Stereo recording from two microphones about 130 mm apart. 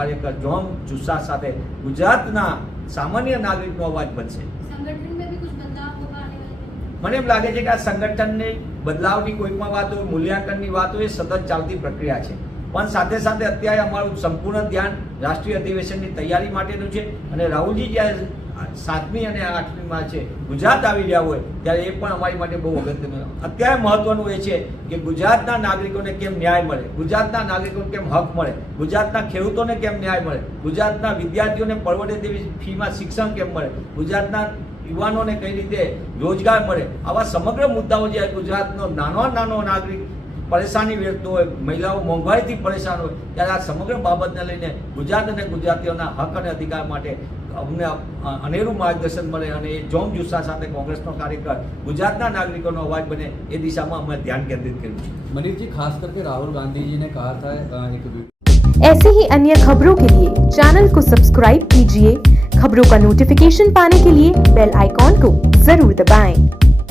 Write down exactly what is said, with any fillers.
કાર્યકર જોન જુસ્સા સાથે ગુજરાતના સામાન્ય નાગરિકનો અવાજ બનશે। મને એમ લાગે છે કે આ સંગઠનને બદલાવની કોઈ પણ વાત હોય, મૂલ્યાંકનની વાત હોય, સતત ચાલતી પ્રક્રિયા છે। પણ સાથે સાથે અત્યારે અમારું સંપૂર્ણ ધ્યાન રાષ્ટ્રીય અધિવેશનની તૈયારી માટેનું છે અને રાહુલજી જ્યારે સાતમી અને આઠમીમાં છે ગુજરાત આવી રહ્યા હોય ત્યારે એ પણ અમારી માટે બહુ અગત્યનું। અત્યારે મહત્વનું એ છે કે ગુજરાતના નાગરિકોને કેમ ન્યાય મળે, ગુજરાતના નાગરિકોને કેમ હક મળે, ગુજરાતના ખેડૂતોને કેમ ન્યાય મળે, ગુજરાતના વિદ્યાર્થીઓને પરવડે તેવી ફીમાં શિક્ષણ કેમ મળે, ગુજરાતના યુવાનોને કઈ રીતે રોજગાર મળે, આવા સમગ્ર મુદ્દાઓ જે ગુજરાતનો નાનો નાનો નાગરિક પરેશાની વેઠતો હોય, મહિલાઓ મોંઘવારીથી પરેશાન હોય ત્યારે આ સમગ્ર બાબતને લઈને ગુજરાત અને ગુજરાતીઓના હક અને અધિકાર માટે અમને અનેરું માર્ગદર્શન મળે અને એ જોમ જુસ્સા સાથે કોંગ્રેસનો કાર્યકર ગુજરાતના नागरिकों નો અવાજ બને એ દિશામાં અમે ध्यान केंद्रित કર્યું છે। मनीष जी, खास करके राहुल गांधी जी ने कहा था एक ऐसे ही अन्य खबरों के लिए चैनल को सब्सक्राइब कीजिए। खबरों का नोटिफिकेशन पाने के लिए बेल आइकॉन को जरूर दबाएं।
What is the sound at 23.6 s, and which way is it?
A man's voice, 5° left (ahead or behind).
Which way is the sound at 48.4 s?
5° left (ahead or behind).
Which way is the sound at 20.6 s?
5° left (ahead or behind).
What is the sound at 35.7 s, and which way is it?
A man's voice, 5° left (ahead or behind).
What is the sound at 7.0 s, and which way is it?
A man's voice, 5° left (ahead or behind).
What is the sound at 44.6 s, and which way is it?
A man's voice, 5° left (ahead or behind).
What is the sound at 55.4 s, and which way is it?
Speech, 35° left (ahead or behind).